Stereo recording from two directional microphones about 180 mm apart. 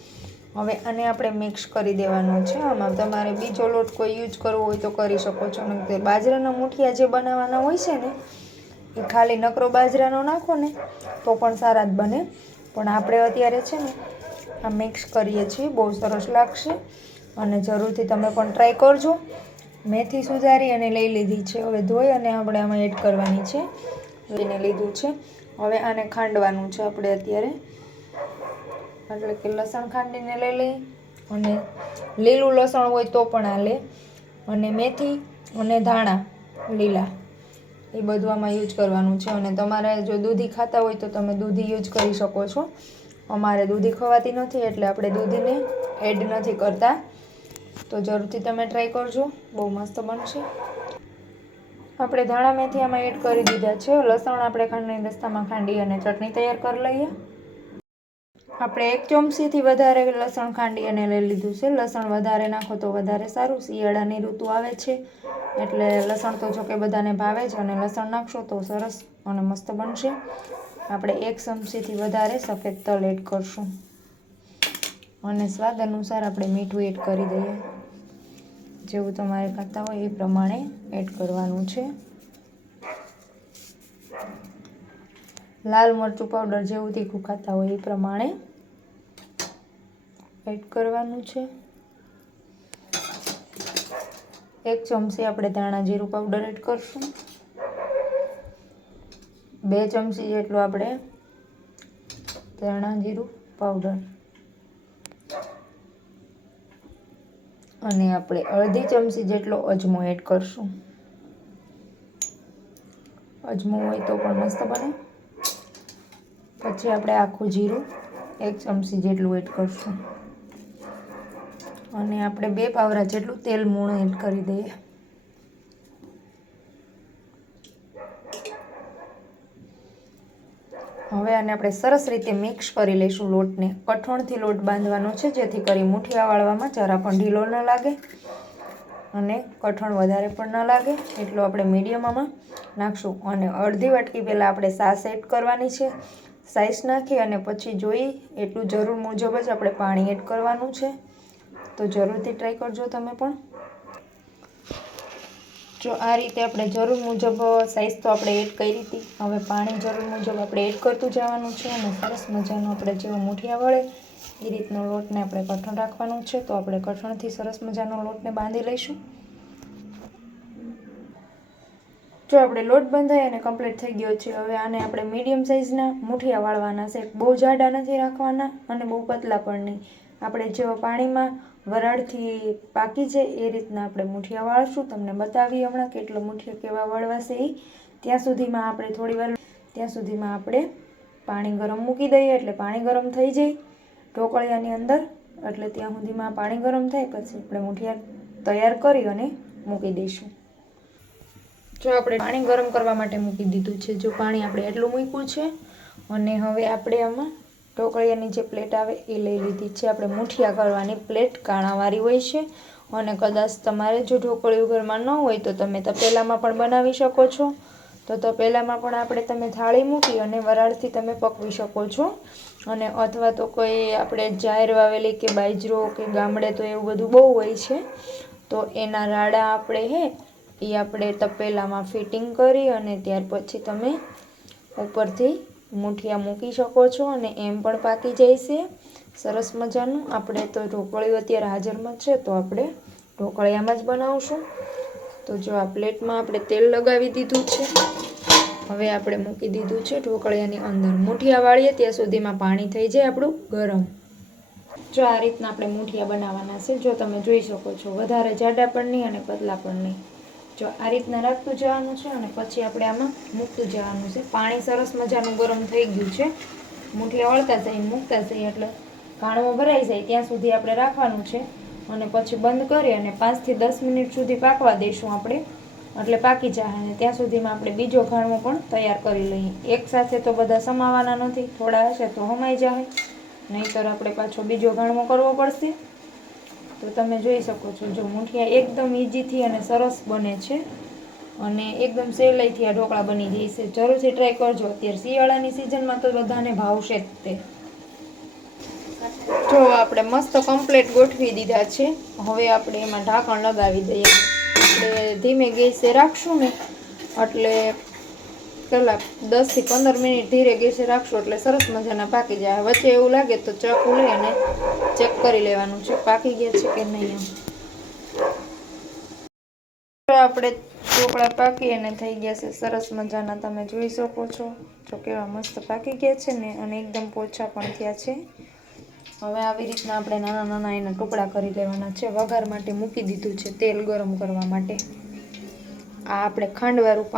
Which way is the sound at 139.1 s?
Centre (ahead or behind).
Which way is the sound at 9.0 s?
5° left (ahead or behind).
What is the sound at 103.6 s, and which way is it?
Speech, 5° left (ahead or behind).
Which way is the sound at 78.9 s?
5° right (ahead or behind).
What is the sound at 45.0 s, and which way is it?
A woman's voice, centre (ahead or behind).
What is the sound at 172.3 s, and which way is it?
A woman's voice, 10° right (ahead or behind).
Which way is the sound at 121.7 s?
10° left (ahead or behind).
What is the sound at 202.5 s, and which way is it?
A woman's voice, centre (ahead or behind).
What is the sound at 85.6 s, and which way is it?
Speech, 15° left (ahead or behind).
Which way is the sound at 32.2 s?
Centre (ahead or behind).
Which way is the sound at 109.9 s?
5° left (ahead or behind).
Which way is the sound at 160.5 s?
20° left (ahead or behind).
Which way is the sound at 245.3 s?
5° right (ahead or behind).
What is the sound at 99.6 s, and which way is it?
Speech, 20° left (ahead or behind).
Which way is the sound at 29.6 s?
Centre (ahead or behind).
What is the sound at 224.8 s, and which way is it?
Speech, centre (ahead or behind).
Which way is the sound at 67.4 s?
5° right (ahead or behind).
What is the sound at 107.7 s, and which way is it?
Speech, 20° left (ahead or behind).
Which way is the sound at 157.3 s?
Centre (ahead or behind).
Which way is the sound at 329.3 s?
5° left (ahead or behind).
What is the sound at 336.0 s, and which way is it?
A woman's voice, centre (ahead or behind).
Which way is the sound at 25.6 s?
Centre (ahead or behind).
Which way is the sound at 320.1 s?
5° left (ahead or behind).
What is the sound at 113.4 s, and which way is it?
Speech, 10° left (ahead or behind).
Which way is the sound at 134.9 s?
5° left (ahead or behind).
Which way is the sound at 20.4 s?
5° left (ahead or behind).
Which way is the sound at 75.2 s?
5° right (ahead or behind).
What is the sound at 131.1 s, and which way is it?
Speech, 5° left (ahead or behind).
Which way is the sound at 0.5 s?
Centre (ahead or behind).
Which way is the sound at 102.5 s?
15° left (ahead or behind).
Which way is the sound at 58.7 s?
5° right (ahead or behind).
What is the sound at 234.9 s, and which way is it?
Speech, centre (ahead or behind).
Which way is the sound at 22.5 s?
5° left (ahead or behind).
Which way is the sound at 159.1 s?
10° left (ahead or behind).